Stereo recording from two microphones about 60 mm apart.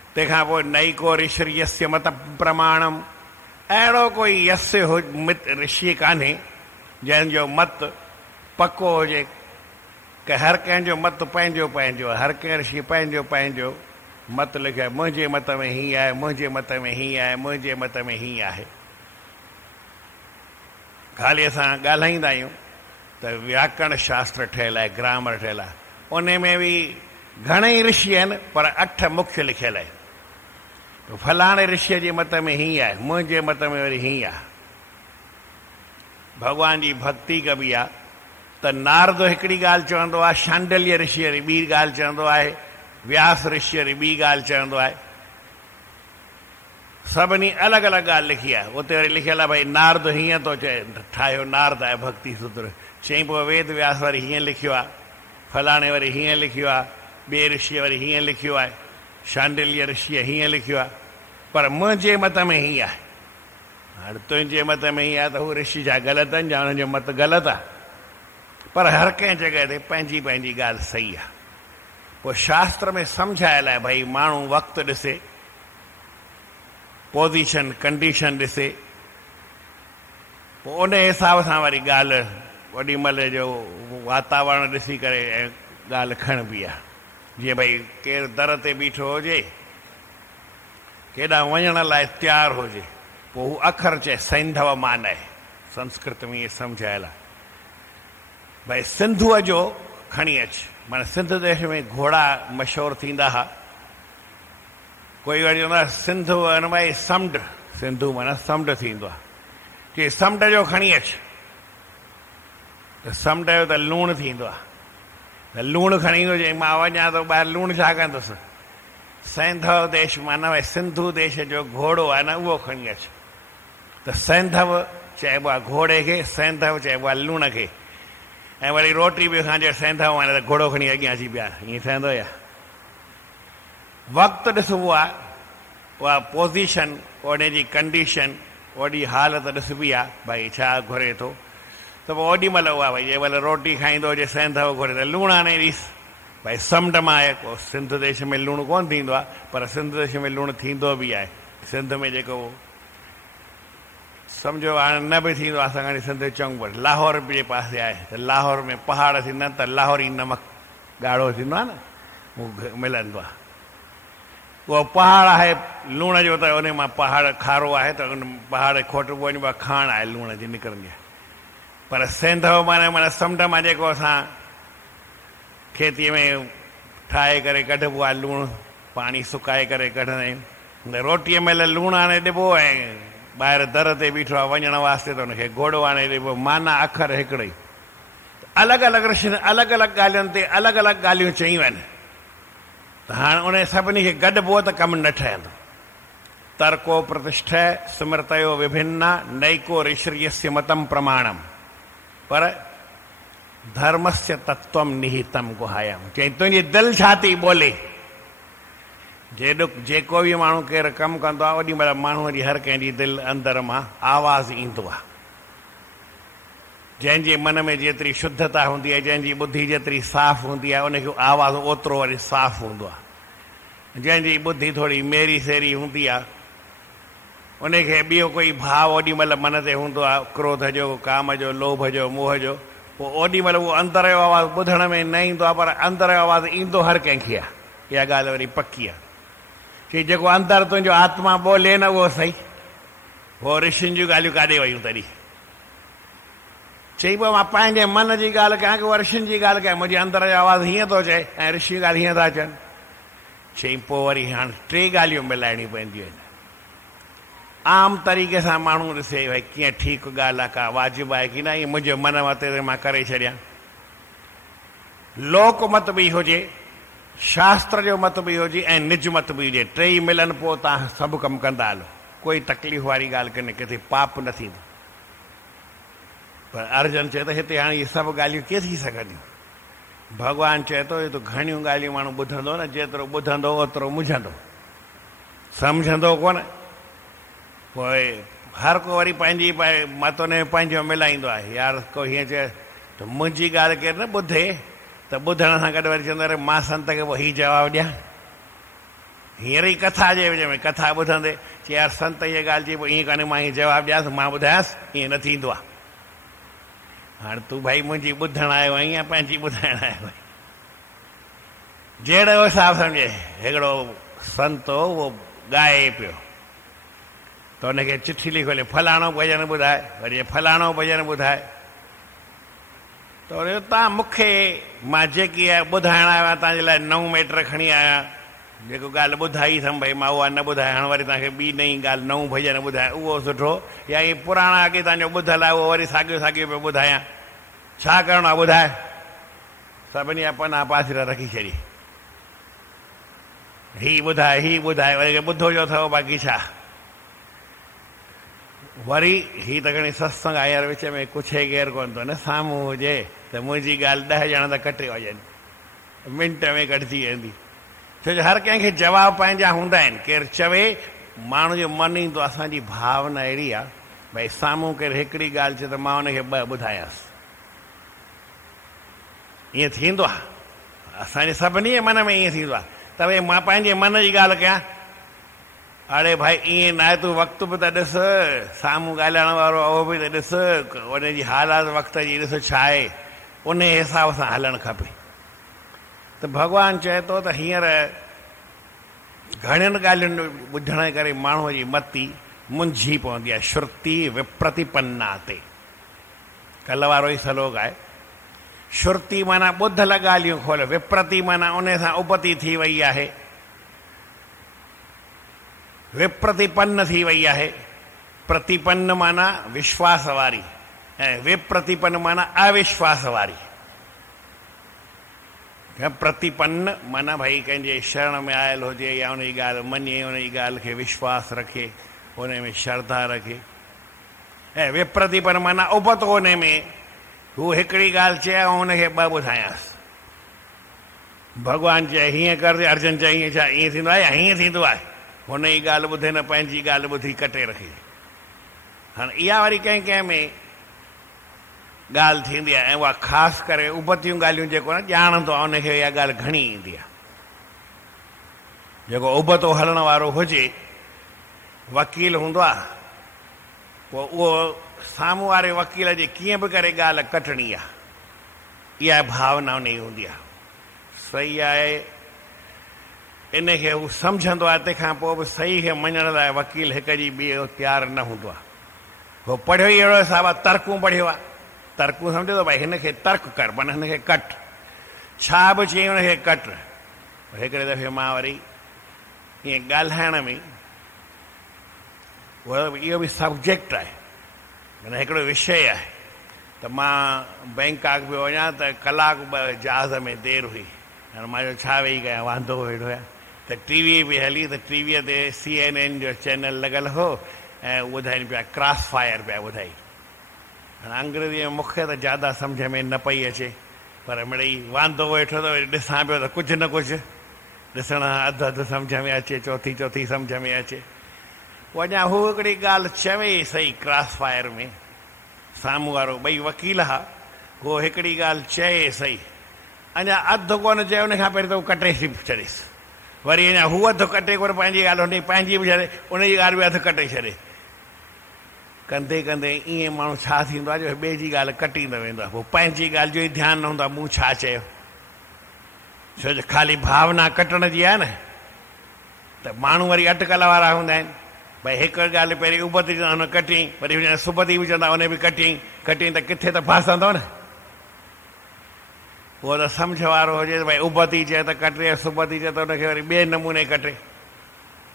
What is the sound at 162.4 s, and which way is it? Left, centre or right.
A man's voice, right.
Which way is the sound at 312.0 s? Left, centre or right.
Right.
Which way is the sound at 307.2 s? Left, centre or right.
Right.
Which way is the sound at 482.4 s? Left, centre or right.
Right.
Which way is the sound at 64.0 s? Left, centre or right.
Right.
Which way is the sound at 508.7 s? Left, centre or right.
Right.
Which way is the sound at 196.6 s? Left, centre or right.
Right.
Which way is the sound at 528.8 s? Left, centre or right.
Right.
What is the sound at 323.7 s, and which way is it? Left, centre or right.
A man's voice, right.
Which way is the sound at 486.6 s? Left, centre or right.
Right.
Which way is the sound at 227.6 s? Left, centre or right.
Right.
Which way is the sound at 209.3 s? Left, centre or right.
Right.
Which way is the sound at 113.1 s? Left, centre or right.
Right.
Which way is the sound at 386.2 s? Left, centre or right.
Right.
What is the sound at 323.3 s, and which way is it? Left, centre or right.
A man's voice, right.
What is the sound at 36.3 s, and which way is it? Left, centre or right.
A man's voice, right.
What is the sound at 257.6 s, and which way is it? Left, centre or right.
A man's voice, right.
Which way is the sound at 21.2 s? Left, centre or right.
Right.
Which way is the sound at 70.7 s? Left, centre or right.
Right.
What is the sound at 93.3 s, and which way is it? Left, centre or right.
A man's voice, right.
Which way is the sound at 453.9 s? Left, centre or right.
Right.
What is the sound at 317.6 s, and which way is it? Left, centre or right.
A man's voice, right.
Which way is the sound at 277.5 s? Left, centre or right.
Right.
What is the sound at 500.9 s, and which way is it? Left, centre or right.
A man's voice, right.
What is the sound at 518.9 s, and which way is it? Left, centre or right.
A man's voice, right.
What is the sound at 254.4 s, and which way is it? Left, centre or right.
A man's voice, right.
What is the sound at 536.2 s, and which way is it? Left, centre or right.
A man's voice, right.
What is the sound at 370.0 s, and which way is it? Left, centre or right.
A man's voice, right.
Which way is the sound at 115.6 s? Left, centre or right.
Right.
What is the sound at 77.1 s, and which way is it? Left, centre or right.
A man's voice, right.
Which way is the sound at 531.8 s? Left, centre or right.
Right.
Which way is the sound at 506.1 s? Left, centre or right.
Right.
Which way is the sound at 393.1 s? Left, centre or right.
Right.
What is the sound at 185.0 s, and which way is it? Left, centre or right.
A man's voice, right.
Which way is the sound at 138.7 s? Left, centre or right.
Right.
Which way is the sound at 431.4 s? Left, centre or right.
Right.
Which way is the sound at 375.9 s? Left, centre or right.
Right.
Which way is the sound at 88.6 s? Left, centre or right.
Right.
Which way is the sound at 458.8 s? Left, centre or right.
Right.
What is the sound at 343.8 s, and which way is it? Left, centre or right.
A man's voice, right.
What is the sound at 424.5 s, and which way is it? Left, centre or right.
A man's voice, right.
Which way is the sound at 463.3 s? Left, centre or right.
Right.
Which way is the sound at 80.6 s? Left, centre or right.
Right.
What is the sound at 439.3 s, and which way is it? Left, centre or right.
A man's voice, right.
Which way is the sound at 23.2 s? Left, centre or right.
Right.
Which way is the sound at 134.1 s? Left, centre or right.
Right.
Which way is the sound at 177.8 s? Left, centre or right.
Right.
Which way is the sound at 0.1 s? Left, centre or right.
Right.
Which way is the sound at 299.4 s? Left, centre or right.
Right.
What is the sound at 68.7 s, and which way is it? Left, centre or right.
A man's voice, right.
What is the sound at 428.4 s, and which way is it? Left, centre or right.
A man's voice, right.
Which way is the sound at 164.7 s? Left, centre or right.
Right.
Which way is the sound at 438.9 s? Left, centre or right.
Right.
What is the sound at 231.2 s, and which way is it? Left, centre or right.
A man's voice, right.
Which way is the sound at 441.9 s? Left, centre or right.
Right.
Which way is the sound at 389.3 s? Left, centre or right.
Right.